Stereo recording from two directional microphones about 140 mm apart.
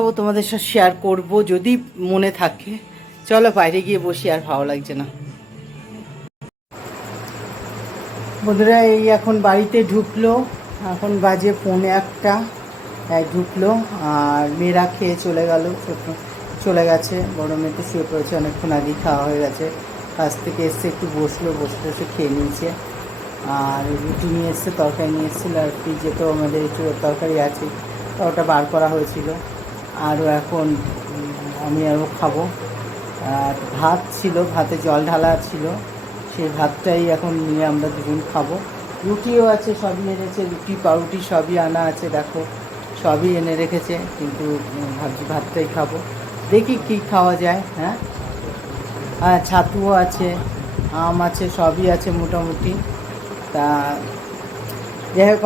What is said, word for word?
তো তোমাদের সাথে শেয়ার করব যদি মনে থাকে। চলো বাইরে গিয়ে বসি, আর ভালো লাগছে না। বন্ধুরা এই এখন বাড়িতে ঢুকলো, এখন বাজে পৌনে একটা ঢুকলো, আর মেয়েরা খেয়ে চলে গেল, চলে গেছে। বড় মেয়ে তো শুয়ে পড়েছে, অনেকক্ষণ আগেই খাওয়া হয়ে গেছে। কাছ থেকে এসছে, একটু বসলো, বসে বসে খেয়ে নিয়েছে। আর রুটি নিয়ে এসছে, তরকারি নিয়ে এসেছিলো, আর ফ্রিজে তো আমাদের একটু তরকারি আছে, তো ওটা বার করা হয়েছিল। আরও এখন আমি আরও খাবো। আর ভাত ছিল, ভাতে জল ঢালা ছিল, সেই ভাতটাই এখন নিয়ে আমরা দুজন খাবো। রুটিও আছে, সবই এনেছে, রুটি পাউরুটি সবই আনা আছে, দেখো সবই এনে রেখেছে, কিন্তু ভাবছি ভাতটাই খাবো, দেখি কি খাওয়া যায়। হ্যাঁ হ্যাঁ ছাতুও আছে, আম আছে, সবই আছে মোটামুটি। তা যাই হোক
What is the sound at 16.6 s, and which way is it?
Speech, 25° left (ahead or behind).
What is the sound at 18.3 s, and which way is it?
Speech, 15° left (ahead or behind).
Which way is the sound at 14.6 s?
20° left (ahead or behind).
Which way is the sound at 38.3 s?
15° left (ahead or behind).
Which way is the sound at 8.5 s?
20° left (ahead or behind).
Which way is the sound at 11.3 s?
25° left (ahead or behind).